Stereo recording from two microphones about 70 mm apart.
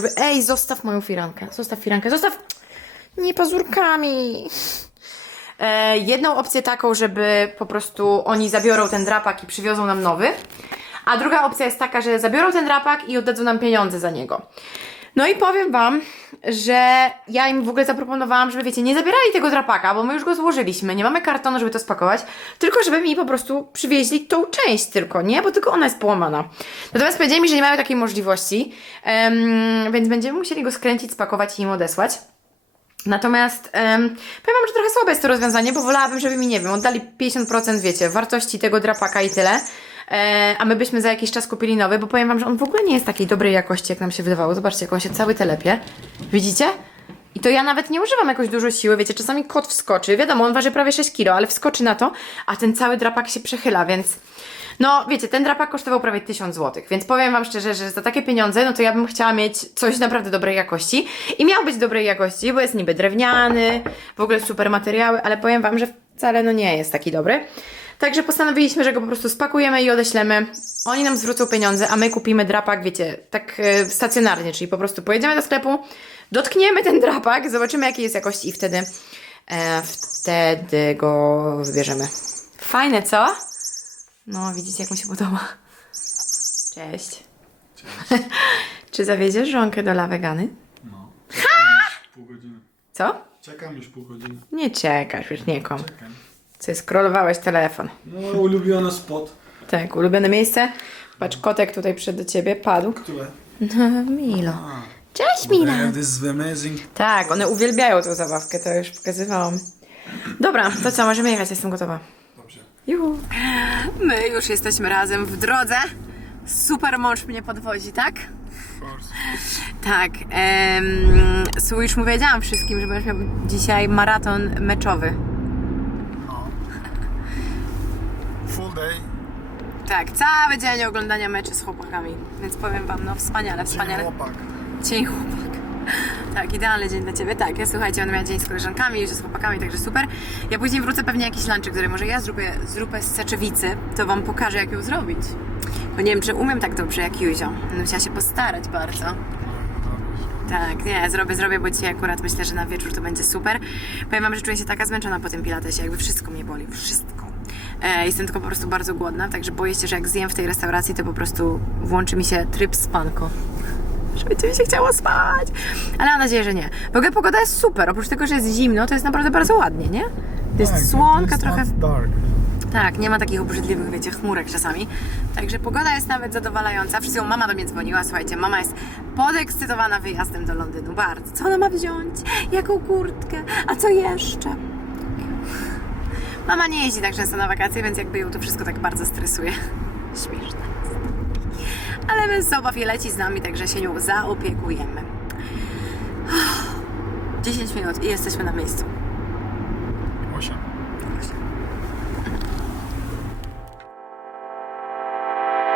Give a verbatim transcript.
Ej, zostaw moją firankę. Zostaw firankę. Zostaw... Nie pazurkami. E, jedną opcję taką, żeby po prostu oni zabiorą ten drapak i przywiozą nam nowy. A druga opcja jest taka, że zabiorą ten drapak i oddadzą nam pieniądze za niego. No i powiem wam, że ja im w ogóle zaproponowałam, żeby wiecie, nie zabierali tego drapaka, bo my już go złożyliśmy, nie mamy kartonu, żeby to spakować, tylko żeby mi po prostu przywieźli tą część tylko, nie? Bo tylko ona jest połamana. Natomiast powiedzieli mi, że nie mają takiej możliwości, um, więc będziemy musieli go skręcić, spakować i im odesłać. Natomiast um, powiem wam, że trochę słabe jest to rozwiązanie, bo wolałabym, żeby mi, nie wiem, oddali pięćdziesiąt procent, wiecie, wartości tego drapaka i tyle. A my byśmy za jakiś czas kupili nowy, bo powiem wam, że on w ogóle nie jest takiej dobrej jakości, jak nam się wydawało. Zobaczcie, jak on się cały telepie. Widzicie? I to ja nawet nie używam jakoś dużo siły, wiecie, czasami kot wskoczy. Wiadomo, on waży prawie sześć kilo, ale wskoczy na to, a ten cały drapak się przechyla, więc... No, wiecie, ten drapak kosztował prawie tysiąc złotych, więc powiem wam szczerze, że za takie pieniądze, no to ja bym chciała mieć coś naprawdę dobrej jakości. I miał być dobrej jakości, bo jest niby drewniany, w ogóle super materiały, ale powiem wam, że wcale no nie jest taki dobry. Także postanowiliśmy, że go po prostu spakujemy i odeślemy. Oni nam zwrócą pieniądze, a my kupimy drapak, wiecie, tak yy, stacjonarnie, czyli po prostu pojedziemy do sklepu, dotkniemy ten drapak, zobaczymy jakiej jest jakości i wtedy, e, wtedy go wybierzemy. Fajne, co? No, widzicie, jak mu się podoba. Cześć. Cześć. Czy zawiedziesz żonkę do La Vegany? No. Ha! Pół godziny. Co? Czekam już pół godziny. Nie czekasz już niekom. Czekam. Co, scrollowałeś telefon? No, ulubiony spot. Tak, ulubione miejsce. Patrz, kotek tutaj przed do ciebie padł. Które? No, Milo. A, cześć, Mila. Tak, one uwielbiają tą zabawkę, to już pokazywałam. Dobra, to co, możemy jechać, jestem gotowa. Dobrze. Juhu. My już jesteśmy razem w drodze. Super mąż mnie podwozi, tak? Tak. Em, so już mu wiedziałam wszystkim, że będziesz miał dzisiaj maraton meczowy. Full day. Tak, cały dzień oglądania meczy z chłopakami, więc powiem wam, no wspaniale, wspaniale. Dzień chłopak. Dzień chłopak. Tak, idealny dzień dla ciebie. Tak, ja słuchajcie, on miał dzień z koleżankami, jeszcze z chłopakami, także super. Ja później wrócę pewnie jakiś lunch, który może ja zrobię zupę z saczewicy, to wam pokażę, jak ją zrobić. Bo nie wiem, czy umiem tak dobrze jak Józio. Będę musiała się postarać bardzo. Tak, nie, zrobię, zrobię, bo dzisiaj akurat myślę, że na wieczór to będzie super. Powiem wam, że czuję się taka zmęczona po tym pilatesie, jakby wszystko mnie boli, wszystko. E, jestem tylko po prostu bardzo głodna, także boję się, że jak zjem w tej restauracji, to po prostu włączy mi się tryb spanko. Że będzie mi się chciało spać. Ale mam nadzieję, że nie. W ogóle pogoda jest super, oprócz tego, że jest zimno, to jest naprawdę bardzo ładnie, nie? To jest tak, słonka to jest trochę... Dark. Tak, nie ma takich obrzydliwych, wiecie, chmurek czasami. Także pogoda jest nawet zadowalająca. Przed chwilą mama do mnie dzwoniła, słuchajcie, mama jest podekscytowana wyjazdem do Londynu, bardzo. Co ona ma wziąć? Jaką kurtkę? A co jeszcze? Mama nie jeździ tak często na wakacje, więc jakby ją to wszystko tak bardzo stresuje. Śmieszne. Ale my z obaw leci z nami, także się nią zaopiekujemy. dziesięć minut i jesteśmy na miejscu. osiem.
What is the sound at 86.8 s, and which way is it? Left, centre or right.
Speech, centre.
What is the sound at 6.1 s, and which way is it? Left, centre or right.
Speech, left.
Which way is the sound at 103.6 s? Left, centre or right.
Centre.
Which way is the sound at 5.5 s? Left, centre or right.
Left.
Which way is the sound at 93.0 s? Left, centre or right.
Centre.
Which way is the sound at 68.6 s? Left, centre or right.
Centre.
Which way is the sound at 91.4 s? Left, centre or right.
Centre.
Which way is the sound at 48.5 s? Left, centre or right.
Left.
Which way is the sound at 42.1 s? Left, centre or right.
Left.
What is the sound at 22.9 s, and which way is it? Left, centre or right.
Speech, centre.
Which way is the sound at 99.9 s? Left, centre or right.
Centre.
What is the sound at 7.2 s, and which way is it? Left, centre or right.
A woman's voice, centre.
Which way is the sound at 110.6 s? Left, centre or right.
Centre.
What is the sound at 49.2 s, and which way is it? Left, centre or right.
Speech, centre.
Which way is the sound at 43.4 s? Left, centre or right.
Centre.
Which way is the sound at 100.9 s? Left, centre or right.
Centre.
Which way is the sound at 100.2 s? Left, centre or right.
Left.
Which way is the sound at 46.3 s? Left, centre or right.
Centre.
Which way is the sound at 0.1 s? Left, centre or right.
Left.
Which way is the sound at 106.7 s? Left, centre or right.
Centre.